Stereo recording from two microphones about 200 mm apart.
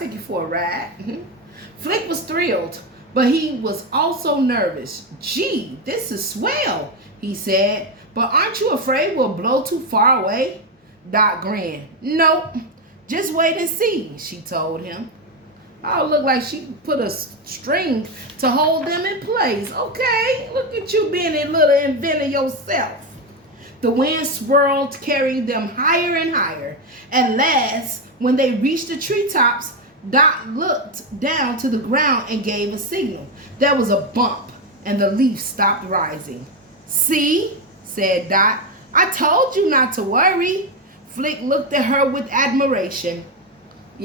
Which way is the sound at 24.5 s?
45° right (ahead or behind).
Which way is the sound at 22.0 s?
40° right (ahead or behind).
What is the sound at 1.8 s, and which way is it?
A woman's voice, 50° right (ahead or behind).